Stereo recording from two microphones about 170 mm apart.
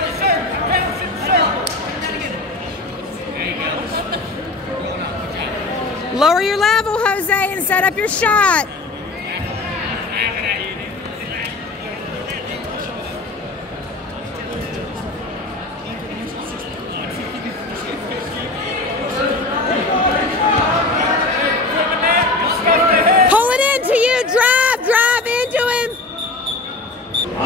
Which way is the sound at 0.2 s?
70° right (ahead or behind).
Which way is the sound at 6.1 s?
Centre (ahead or behind).